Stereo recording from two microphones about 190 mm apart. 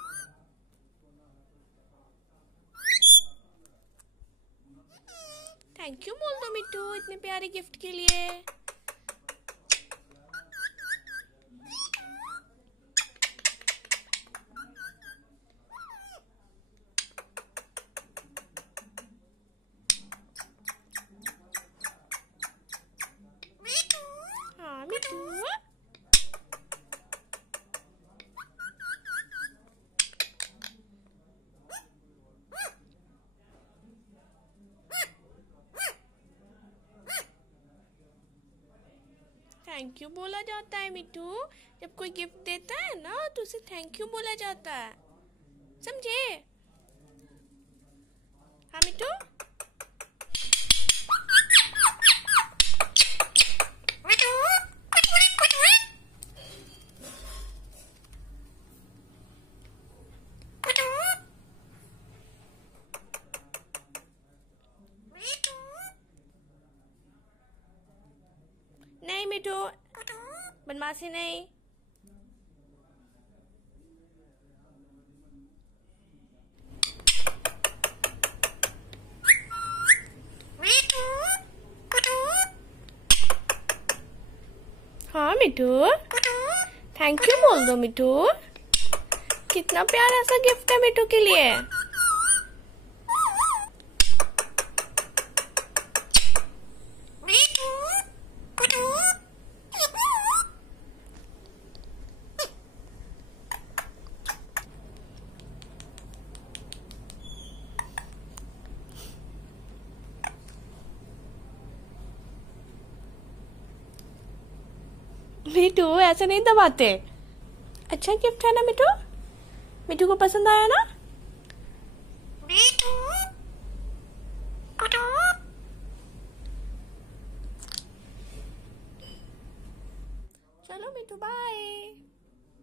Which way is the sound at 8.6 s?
20° left (ahead or behind).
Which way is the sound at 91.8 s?
20° left (ahead or behind).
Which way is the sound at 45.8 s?
Centre (ahead or behind).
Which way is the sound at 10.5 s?
20° left (ahead or behind).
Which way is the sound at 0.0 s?
20° left (ahead or behind).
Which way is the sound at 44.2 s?
5° right (ahead or behind).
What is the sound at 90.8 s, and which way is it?
Speech, centre (ahead or behind).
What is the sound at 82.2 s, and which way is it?
Cat, 25° left (ahead or behind).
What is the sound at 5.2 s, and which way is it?
Wail, 20° left (ahead or behind).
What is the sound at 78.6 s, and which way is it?
Tick-tock, 25° left (ahead or behind).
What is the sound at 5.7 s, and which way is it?
Speech, centre (ahead or behind).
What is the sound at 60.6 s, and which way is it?
Cat, 25° left (ahead or behind).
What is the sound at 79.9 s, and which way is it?
Whistling, 25° left (ahead or behind).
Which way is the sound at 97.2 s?
25° left (ahead or behind).